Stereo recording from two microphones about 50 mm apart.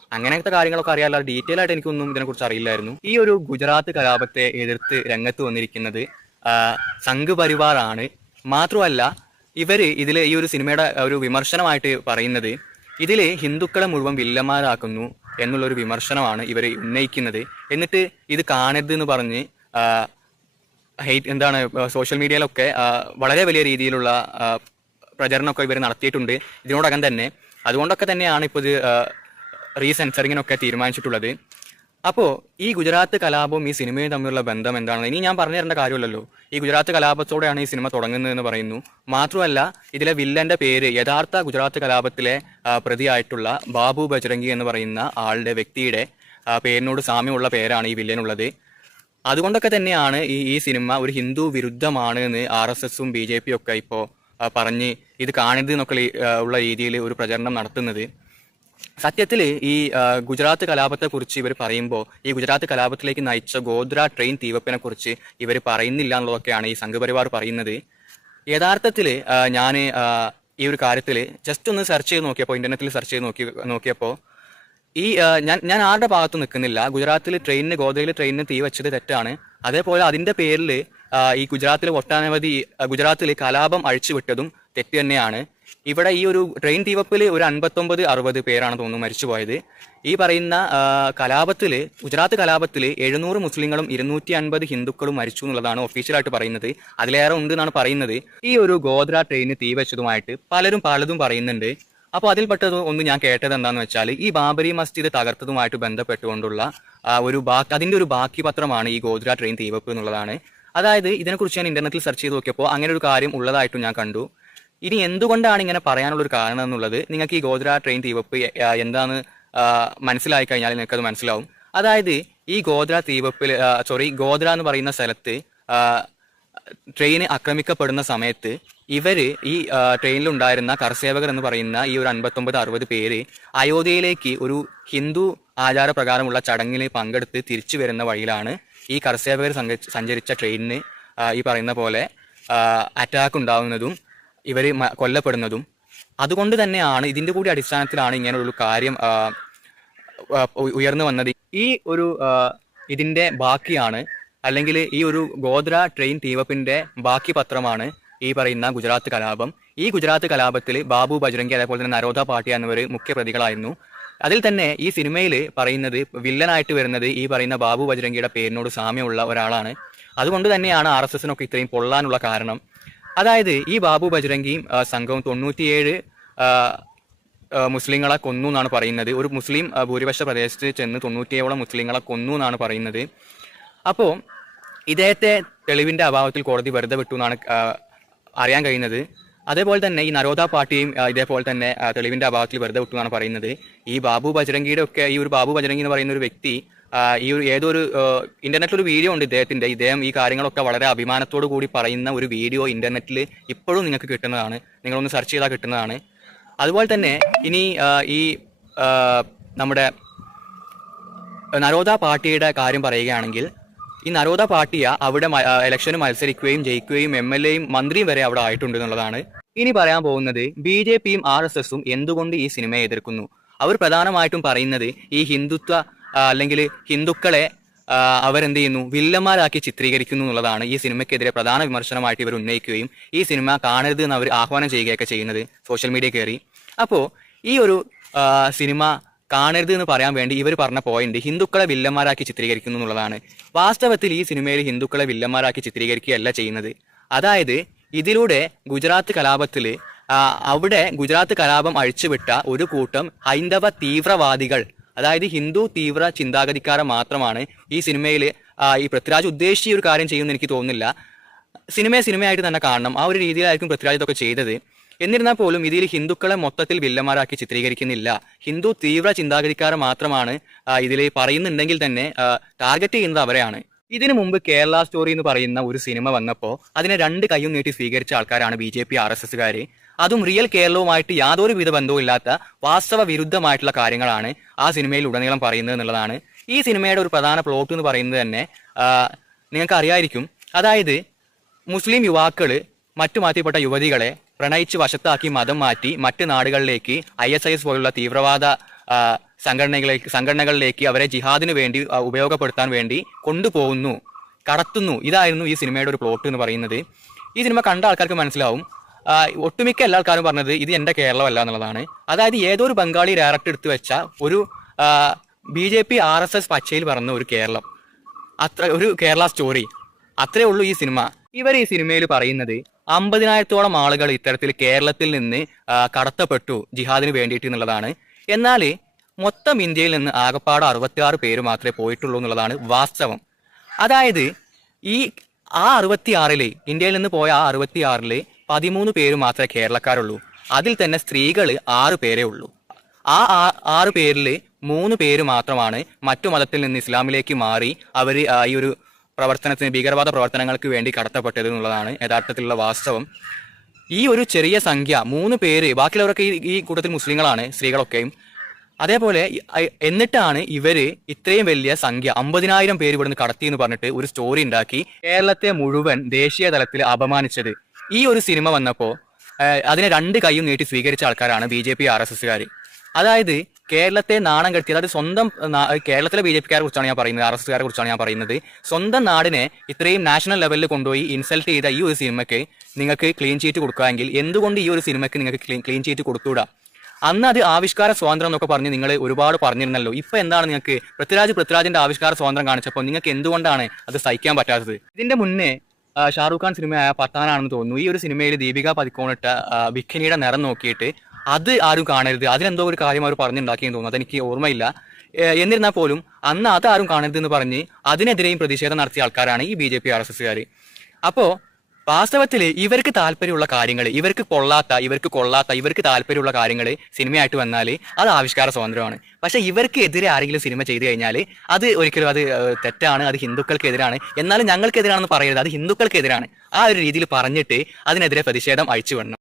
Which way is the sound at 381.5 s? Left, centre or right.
Centre.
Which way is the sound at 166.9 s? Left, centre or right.
Left.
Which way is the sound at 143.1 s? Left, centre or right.
Centre.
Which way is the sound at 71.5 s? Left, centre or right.
Centre.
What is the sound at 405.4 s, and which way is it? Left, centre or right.
Speech, centre.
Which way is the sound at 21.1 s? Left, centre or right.
Left.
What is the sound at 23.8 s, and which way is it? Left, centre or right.
Speech, left.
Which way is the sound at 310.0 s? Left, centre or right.
Centre.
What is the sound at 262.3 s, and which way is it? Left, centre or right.
Speech, centre.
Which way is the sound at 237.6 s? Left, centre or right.
Centre.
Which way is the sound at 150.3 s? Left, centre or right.
Centre.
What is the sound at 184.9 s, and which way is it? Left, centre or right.
Speech, centre.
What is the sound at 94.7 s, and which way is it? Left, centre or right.
Speech, centre.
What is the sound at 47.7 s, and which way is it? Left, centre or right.
A man's voice, left.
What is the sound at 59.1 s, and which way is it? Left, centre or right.
A man's voice, centre.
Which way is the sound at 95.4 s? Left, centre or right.
Centre.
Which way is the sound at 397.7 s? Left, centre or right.
Centre.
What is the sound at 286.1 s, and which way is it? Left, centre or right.
Speech, left.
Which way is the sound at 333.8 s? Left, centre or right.
Centre.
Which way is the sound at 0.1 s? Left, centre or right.
Left.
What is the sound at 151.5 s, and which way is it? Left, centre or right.
Speech, left.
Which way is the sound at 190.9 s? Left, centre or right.
Centre.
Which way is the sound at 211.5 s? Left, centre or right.
Centre.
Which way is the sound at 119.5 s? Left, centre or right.
Centre.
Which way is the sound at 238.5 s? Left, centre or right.
Centre.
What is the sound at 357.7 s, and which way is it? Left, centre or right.
Speech, centre.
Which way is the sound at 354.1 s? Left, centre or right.
Centre.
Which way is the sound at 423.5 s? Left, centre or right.
Centre.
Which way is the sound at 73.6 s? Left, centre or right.
Centre.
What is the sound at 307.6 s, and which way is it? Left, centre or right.
Speech, centre.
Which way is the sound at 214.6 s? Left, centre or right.
Centre.